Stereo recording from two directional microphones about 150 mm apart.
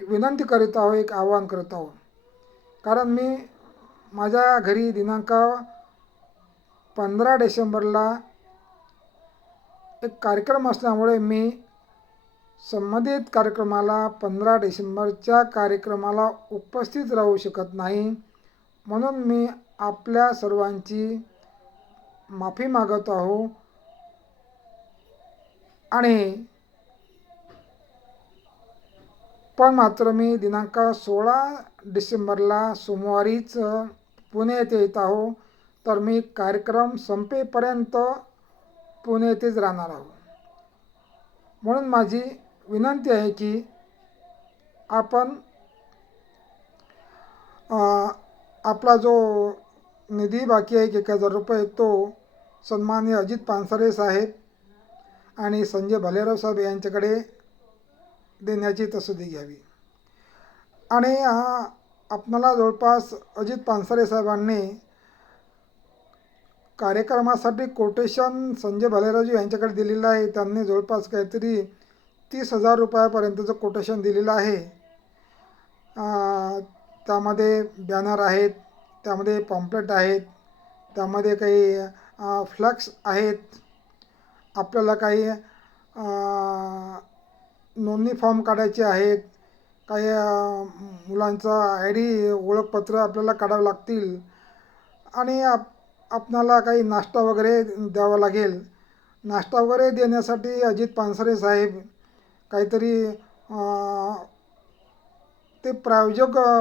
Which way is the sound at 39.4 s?
45° right (ahead or behind).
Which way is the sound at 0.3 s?
45° right (ahead or behind).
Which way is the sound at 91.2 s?
45° right (ahead or behind).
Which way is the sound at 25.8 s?
45° right (ahead or behind).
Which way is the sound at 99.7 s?
45° right (ahead or behind).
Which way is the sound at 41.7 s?
45° right (ahead or behind).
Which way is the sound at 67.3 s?
45° right (ahead or behind).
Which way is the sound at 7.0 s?
45° right (ahead or behind).